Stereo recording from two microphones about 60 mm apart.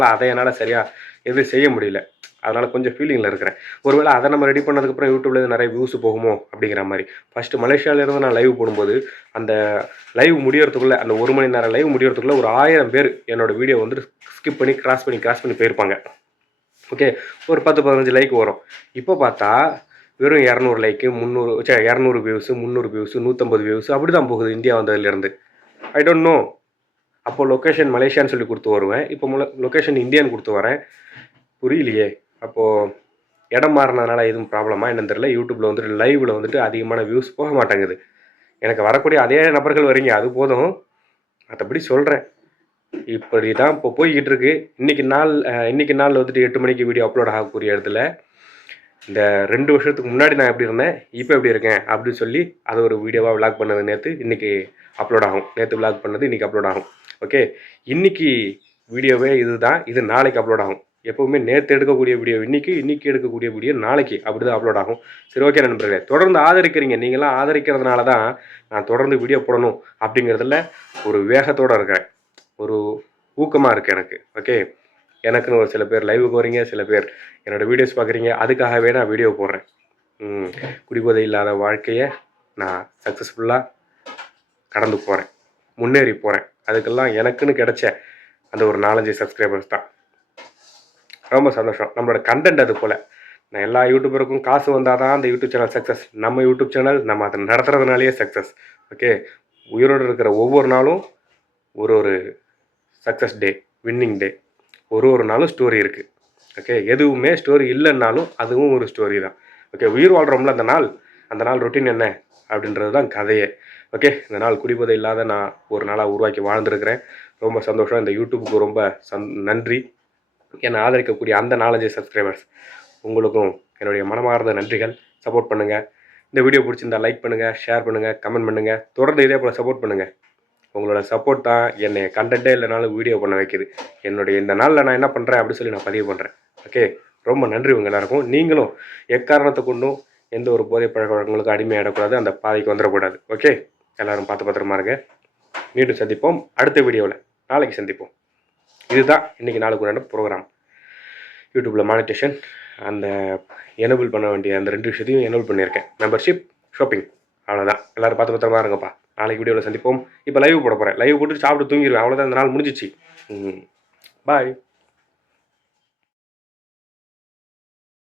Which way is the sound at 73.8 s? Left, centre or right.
Centre.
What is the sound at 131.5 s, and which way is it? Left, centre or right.
Speech, right.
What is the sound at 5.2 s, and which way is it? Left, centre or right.
Speech, right.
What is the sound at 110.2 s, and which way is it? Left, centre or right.
Speech, centre.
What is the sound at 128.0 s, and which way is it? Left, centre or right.
Speech, right.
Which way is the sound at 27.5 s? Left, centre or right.
Right.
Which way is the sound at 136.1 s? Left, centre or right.
Centre.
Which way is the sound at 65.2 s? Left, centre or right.
Right.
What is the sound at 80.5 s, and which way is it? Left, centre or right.
Speech, right.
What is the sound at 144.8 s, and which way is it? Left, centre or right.
Speech, right.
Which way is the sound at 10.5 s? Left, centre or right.
Right.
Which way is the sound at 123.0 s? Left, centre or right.
Right.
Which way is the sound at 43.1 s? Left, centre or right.
Right.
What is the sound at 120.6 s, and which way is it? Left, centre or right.
Speech, right.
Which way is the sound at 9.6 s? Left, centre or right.
Centre.